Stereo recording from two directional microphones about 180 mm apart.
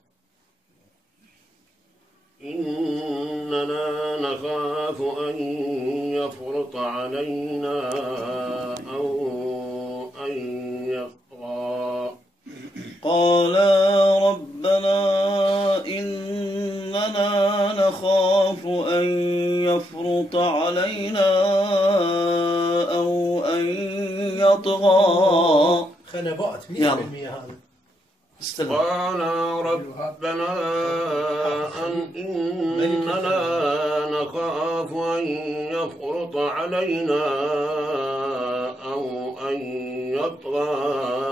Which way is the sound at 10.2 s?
Centre (ahead or behind).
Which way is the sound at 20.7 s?
30° left (ahead or behind).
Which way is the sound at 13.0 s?
30° left (ahead or behind).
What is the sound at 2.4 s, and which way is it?
Mantra, centre (ahead or behind).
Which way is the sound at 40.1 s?
Centre (ahead or behind).